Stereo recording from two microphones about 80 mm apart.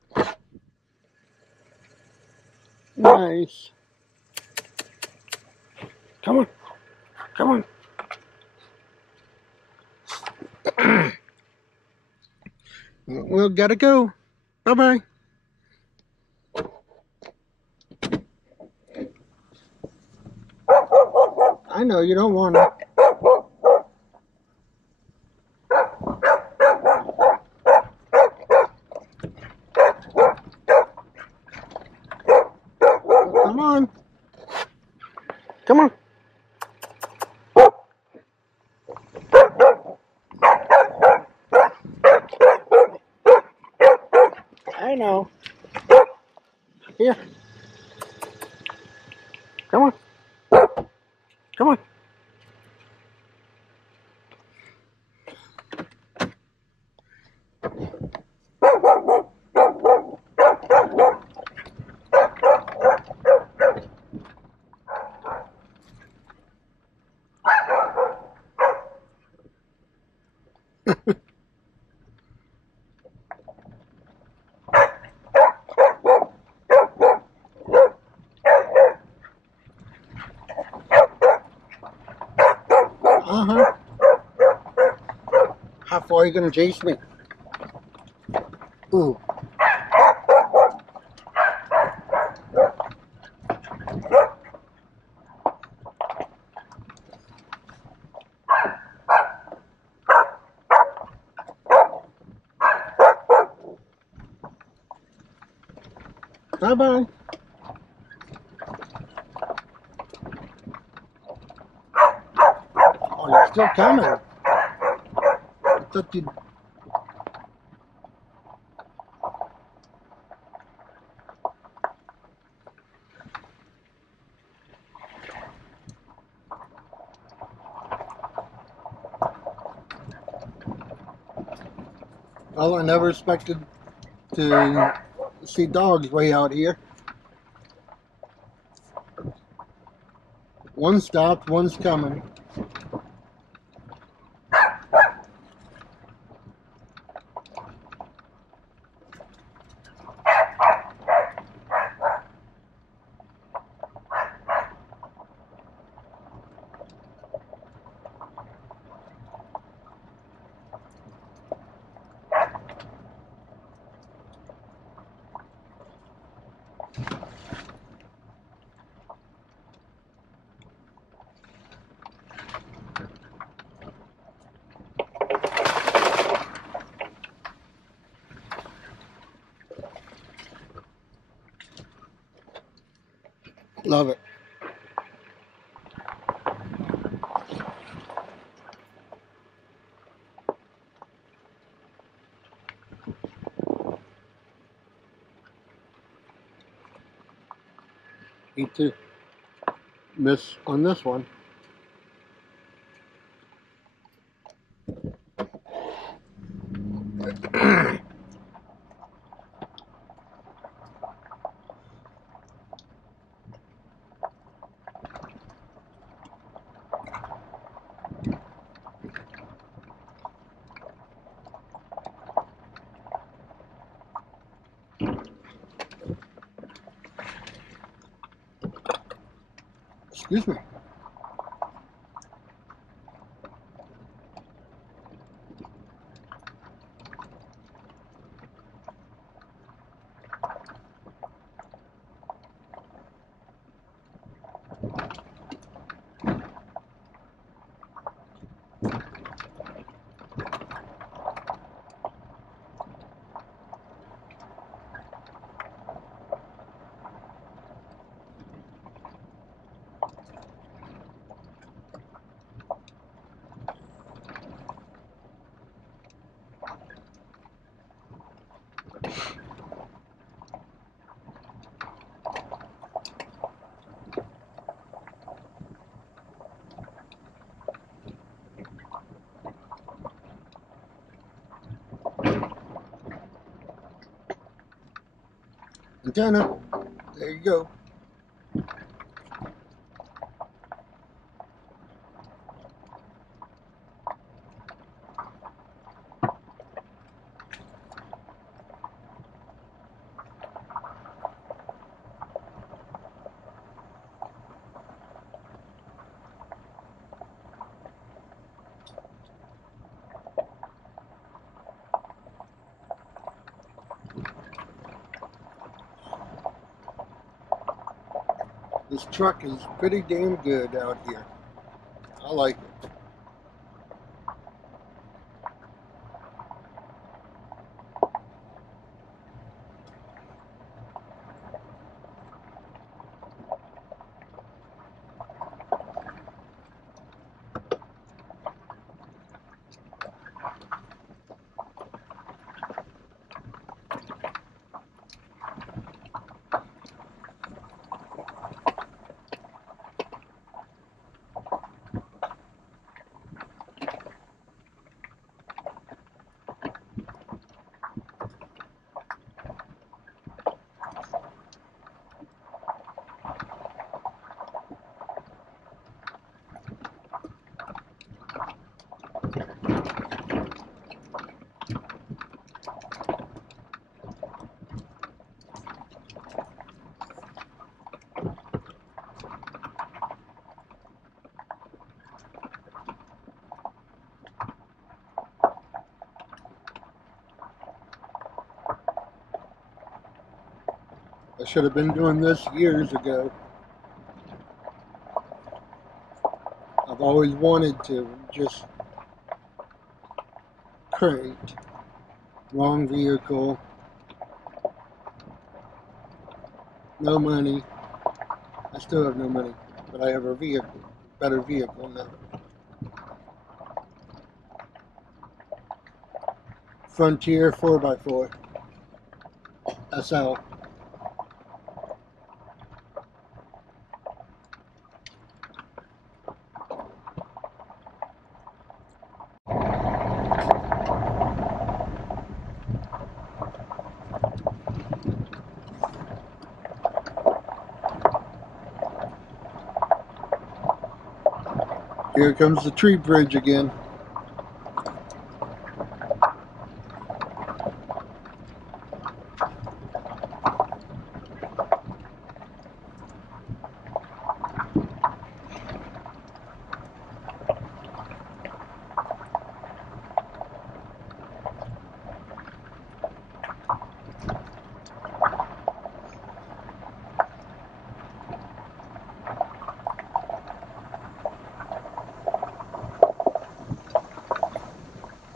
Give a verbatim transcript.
Nice. Come on. Come on. Well, gotta go. Bye-bye. I know you don't want to. Come on. Come on. I know. Here. Come on. Come on. Uh-huh. How far are you gonna chase me? Ooh. Bye-bye. Oh, you're still coming. I thought you'd... Well, I never expected to see dogs way out here. One stopped, one's coming. Love it. Need to miss on this one. Excuse me. Antenna, there you go. This truck is pretty damn good out here. I like it. I should have been doing this years ago. I've always wanted to, just cranked. Wrong vehicle. No money. I still have no money, but I have a vehicle, better vehicle now. Frontier four by four. S L. Here comes the tree bridge again.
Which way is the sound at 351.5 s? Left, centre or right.
Centre.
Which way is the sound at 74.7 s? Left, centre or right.
Centre.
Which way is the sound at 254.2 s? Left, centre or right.
Centre.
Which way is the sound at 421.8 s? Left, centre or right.
Centre.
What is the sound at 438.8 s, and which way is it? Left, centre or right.
Boat, centre.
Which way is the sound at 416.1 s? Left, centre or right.
Centre.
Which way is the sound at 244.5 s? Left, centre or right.
Centre.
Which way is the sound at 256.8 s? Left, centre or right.
Centre.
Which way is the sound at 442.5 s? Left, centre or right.
Centre.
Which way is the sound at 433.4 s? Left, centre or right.
Centre.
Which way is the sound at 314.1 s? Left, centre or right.
Centre.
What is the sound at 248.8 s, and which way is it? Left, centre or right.
Liquid, centre.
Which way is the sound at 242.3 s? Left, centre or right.
Centre.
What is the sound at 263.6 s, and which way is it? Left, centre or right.
Clip-clop, centre.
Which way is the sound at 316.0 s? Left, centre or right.
Centre.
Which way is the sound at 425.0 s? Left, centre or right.
Centre.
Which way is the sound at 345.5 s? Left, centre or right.
Centre.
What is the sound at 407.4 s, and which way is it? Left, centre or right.
Speech, centre.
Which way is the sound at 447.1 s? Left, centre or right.
Centre.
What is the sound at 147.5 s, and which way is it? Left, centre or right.
Clip-clop, centre.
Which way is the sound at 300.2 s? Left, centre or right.
Centre.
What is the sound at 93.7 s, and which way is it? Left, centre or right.
Dog, right.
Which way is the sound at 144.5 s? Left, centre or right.
Centre.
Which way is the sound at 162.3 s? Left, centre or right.
Centre.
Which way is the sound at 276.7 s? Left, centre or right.
Centre.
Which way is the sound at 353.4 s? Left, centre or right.
Centre.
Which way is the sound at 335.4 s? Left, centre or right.
Centre.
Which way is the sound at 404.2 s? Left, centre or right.
Centre.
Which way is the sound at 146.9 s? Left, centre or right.
Centre.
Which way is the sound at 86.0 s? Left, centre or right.
Centre.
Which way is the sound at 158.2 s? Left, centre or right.
Centre.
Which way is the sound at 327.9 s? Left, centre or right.
Centre.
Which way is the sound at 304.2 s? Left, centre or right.
Centre.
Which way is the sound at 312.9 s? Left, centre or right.
Centre.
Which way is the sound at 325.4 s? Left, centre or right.
Centre.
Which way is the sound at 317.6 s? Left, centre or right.
Centre.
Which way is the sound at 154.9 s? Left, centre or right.
Centre.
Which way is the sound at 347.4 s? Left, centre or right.
Centre.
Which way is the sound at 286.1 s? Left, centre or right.
Centre.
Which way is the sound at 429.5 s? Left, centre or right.
Centre.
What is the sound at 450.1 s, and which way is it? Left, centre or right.
Boat, centre.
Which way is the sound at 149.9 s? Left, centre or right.
Centre.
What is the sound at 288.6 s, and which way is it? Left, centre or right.
Liquid, centre.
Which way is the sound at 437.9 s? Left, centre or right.
Centre.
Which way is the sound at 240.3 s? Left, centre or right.
Centre.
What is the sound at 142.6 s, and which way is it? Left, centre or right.
Rowboat, centre.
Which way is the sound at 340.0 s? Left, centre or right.
Centre.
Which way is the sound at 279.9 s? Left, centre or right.
Centre.